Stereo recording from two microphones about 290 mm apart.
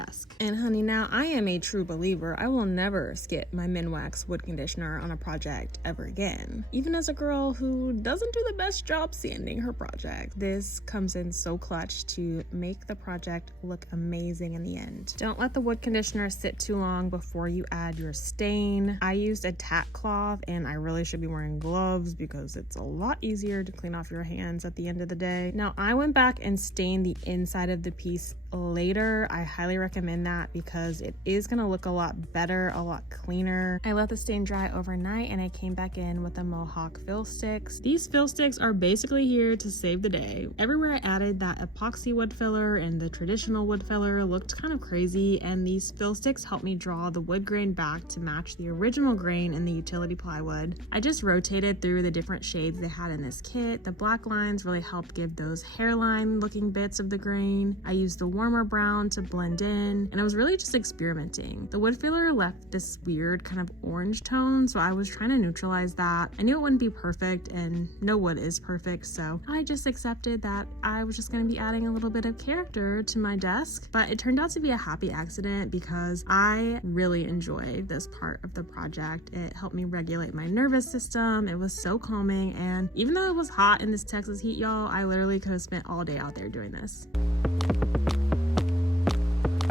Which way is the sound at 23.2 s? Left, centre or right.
Centre.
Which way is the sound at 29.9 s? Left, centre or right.
Centre.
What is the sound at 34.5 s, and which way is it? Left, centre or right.
Speech, left.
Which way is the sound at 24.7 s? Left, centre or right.
Centre.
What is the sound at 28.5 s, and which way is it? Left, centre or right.
Speech, left.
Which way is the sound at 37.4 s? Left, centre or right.
Centre.